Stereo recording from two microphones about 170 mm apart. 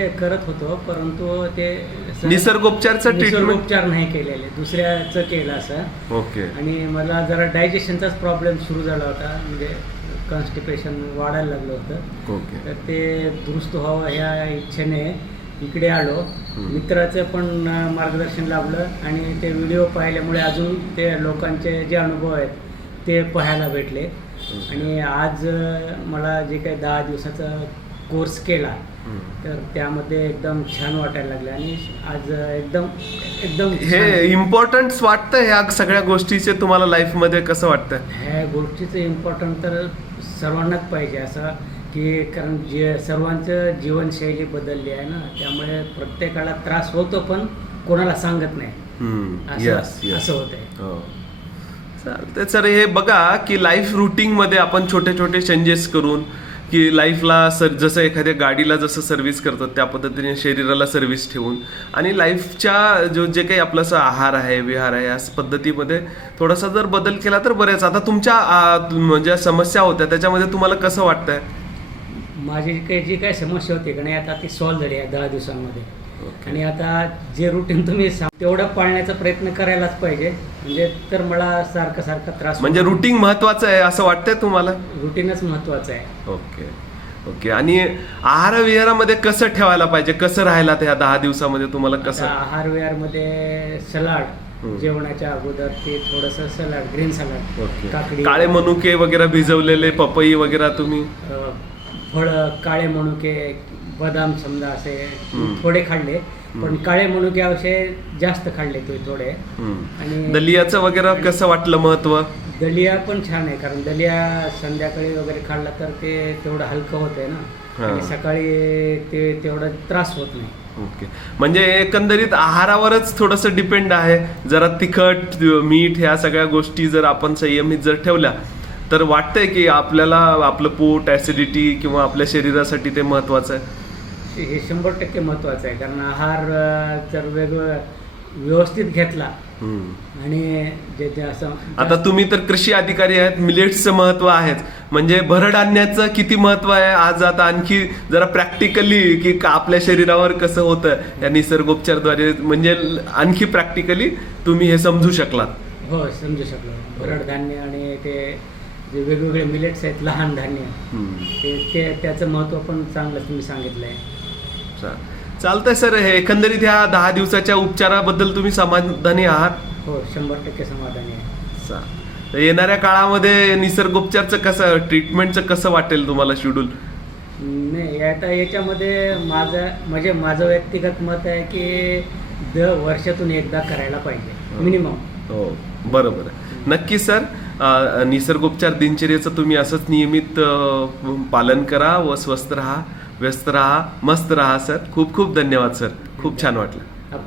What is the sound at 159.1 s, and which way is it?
Speech, 25° left (ahead or behind).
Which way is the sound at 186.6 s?
10° left (ahead or behind).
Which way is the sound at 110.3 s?
5° left (ahead or behind).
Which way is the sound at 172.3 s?
10° left (ahead or behind).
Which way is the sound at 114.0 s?
25° left (ahead or behind).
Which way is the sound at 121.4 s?
10° left (ahead or behind).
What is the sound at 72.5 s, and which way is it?
Speech, 25° left (ahead or behind).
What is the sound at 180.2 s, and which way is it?
Speech, 25° left (ahead or behind).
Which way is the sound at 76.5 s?
25° left (ahead or behind).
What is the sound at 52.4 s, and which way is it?
A man's voice, 5° left (ahead or behind).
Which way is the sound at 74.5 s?
25° left (ahead or behind).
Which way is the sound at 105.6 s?
25° left (ahead or behind).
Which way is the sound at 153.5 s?
5° left (ahead or behind).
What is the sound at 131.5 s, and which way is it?
A man's voice, 5° left (ahead or behind).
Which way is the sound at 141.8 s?
10° left (ahead or behind).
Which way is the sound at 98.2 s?
5° left (ahead or behind).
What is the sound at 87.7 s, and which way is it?
A man's voice, 5° left (ahead or behind).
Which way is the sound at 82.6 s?
5° left (ahead or behind).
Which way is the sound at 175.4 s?
5° left (ahead or behind).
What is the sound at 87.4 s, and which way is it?
Speech, 10° left (ahead or behind).